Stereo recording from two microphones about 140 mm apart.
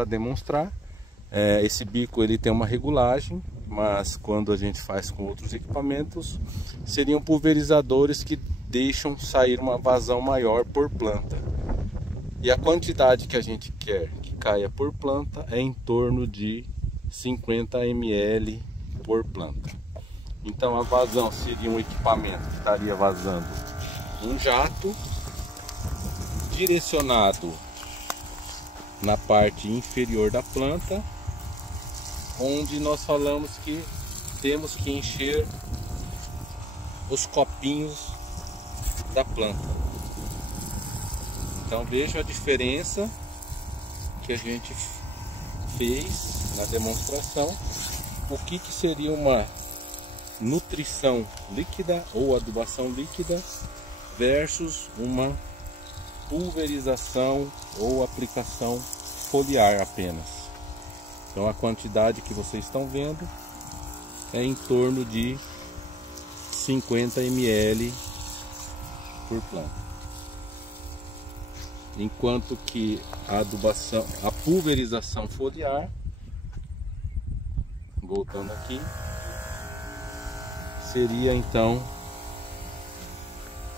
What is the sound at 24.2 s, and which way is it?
Speech, 40° right (ahead or behind).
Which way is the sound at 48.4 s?
55° right (ahead or behind).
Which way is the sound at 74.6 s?
40° right (ahead or behind).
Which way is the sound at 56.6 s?
55° right (ahead or behind).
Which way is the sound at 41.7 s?
50° right (ahead or behind).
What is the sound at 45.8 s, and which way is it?
Speech, 55° right (ahead or behind).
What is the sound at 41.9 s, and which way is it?
Speech, 50° right (ahead or behind).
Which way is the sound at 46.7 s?
40° right (ahead or behind).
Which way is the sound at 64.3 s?
55° right (ahead or behind).